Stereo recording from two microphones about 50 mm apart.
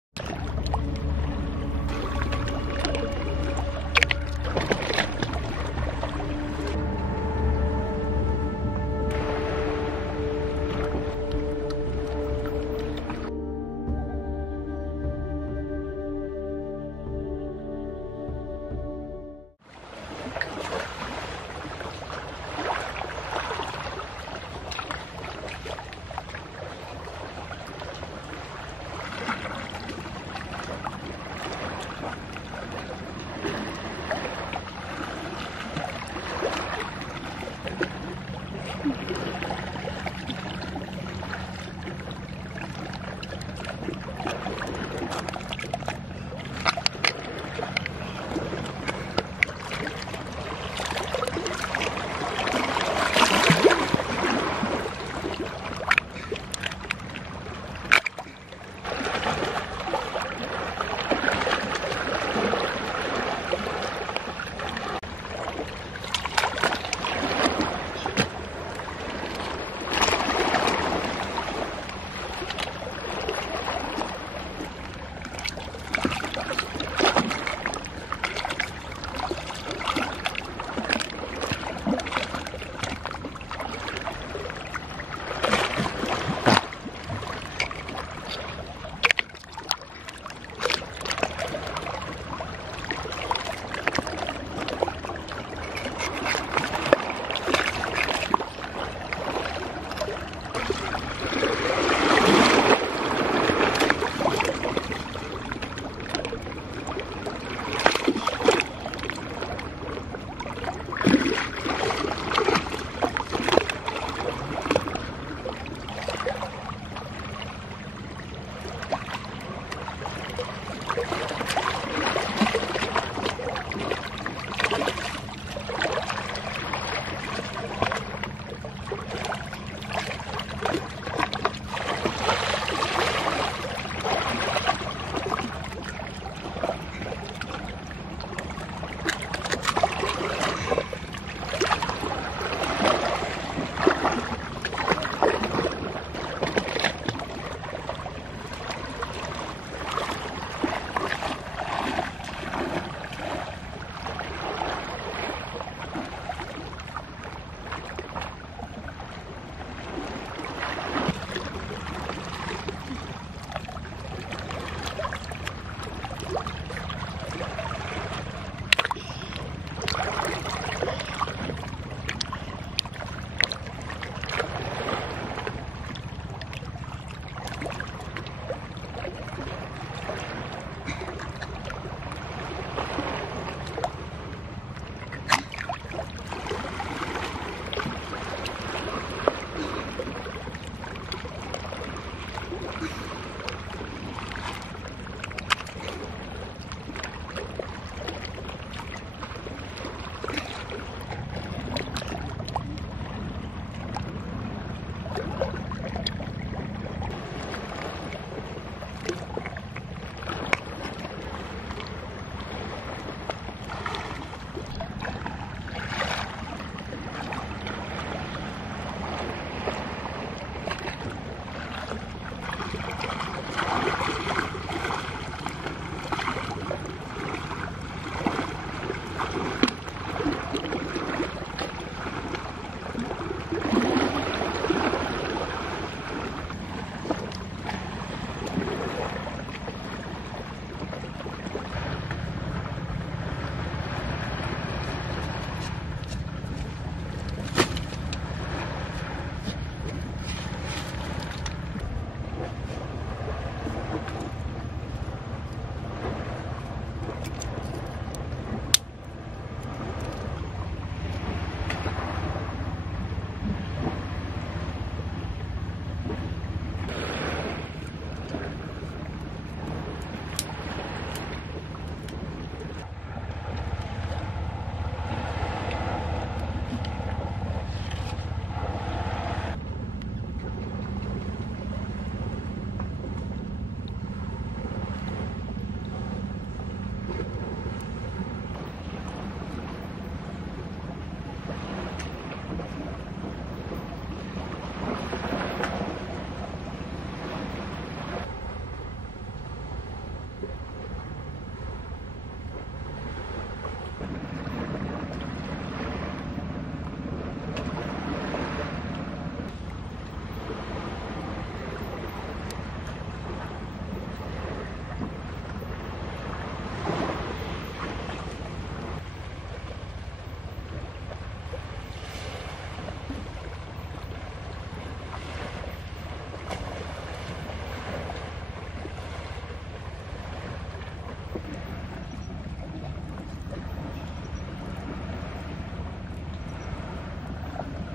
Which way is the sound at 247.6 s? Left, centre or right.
Right.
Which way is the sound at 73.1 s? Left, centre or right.
Left.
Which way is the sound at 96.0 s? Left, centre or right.
Right.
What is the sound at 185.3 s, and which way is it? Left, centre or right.
Boat, centre.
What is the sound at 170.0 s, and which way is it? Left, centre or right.
Boat, right.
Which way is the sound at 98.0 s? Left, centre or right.
Right.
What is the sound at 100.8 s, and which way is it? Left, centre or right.
Boat, left.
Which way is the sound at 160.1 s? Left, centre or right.
Right.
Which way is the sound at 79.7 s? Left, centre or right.
Centre.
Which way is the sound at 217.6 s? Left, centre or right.
Right.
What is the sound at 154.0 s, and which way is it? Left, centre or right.
Boat, right.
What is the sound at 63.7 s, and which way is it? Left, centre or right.
Boat, right.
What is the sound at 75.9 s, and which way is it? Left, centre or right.
Boat, centre.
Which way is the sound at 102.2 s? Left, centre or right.
Right.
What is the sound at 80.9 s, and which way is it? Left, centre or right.
Boat, right.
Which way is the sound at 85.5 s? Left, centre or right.
Centre.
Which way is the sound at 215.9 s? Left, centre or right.
Left.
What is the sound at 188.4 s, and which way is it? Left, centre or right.
Boat, right.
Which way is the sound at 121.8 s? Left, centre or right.
Left.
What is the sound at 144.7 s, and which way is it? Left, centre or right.
Rowboat, right.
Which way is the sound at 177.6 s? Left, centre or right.
Centre.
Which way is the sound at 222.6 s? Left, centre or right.
Left.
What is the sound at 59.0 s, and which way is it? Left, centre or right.
Boat, right.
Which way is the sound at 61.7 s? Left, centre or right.
Right.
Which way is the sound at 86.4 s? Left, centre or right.
Left.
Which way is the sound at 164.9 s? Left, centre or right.
Centre.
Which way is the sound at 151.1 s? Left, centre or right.
Centre.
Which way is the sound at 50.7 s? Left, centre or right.
Centre.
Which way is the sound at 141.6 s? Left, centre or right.
Right.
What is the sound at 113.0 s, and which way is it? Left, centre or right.
Boat, right.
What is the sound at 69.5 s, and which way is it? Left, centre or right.
Boat, left.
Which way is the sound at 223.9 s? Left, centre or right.
Left.